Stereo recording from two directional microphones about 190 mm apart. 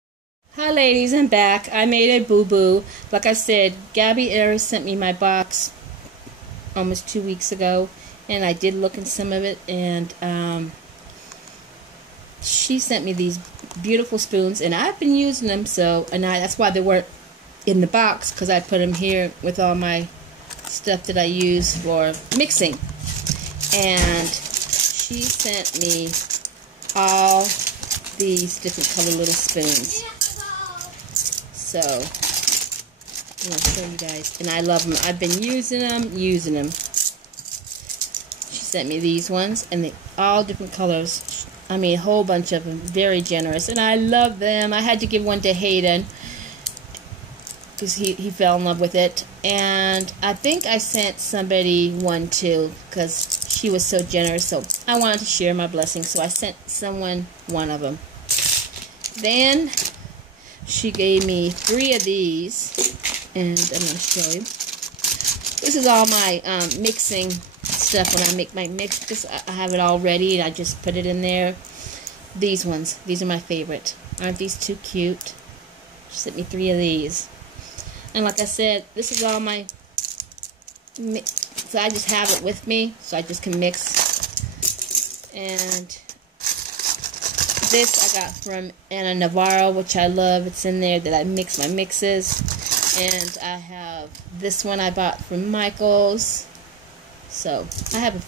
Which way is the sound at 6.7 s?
40° right (ahead or behind).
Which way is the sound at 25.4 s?
45° right (ahead or behind).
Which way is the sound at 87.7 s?
45° right (ahead or behind).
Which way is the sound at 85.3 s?
45° right (ahead or behind).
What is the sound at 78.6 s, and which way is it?
Speech, 45° right (ahead or behind).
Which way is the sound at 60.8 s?
45° right (ahead or behind).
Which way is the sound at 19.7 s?
45° right (ahead or behind).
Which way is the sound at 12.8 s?
45° right (ahead or behind).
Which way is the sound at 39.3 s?
40° right (ahead or behind).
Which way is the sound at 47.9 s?
45° right (ahead or behind).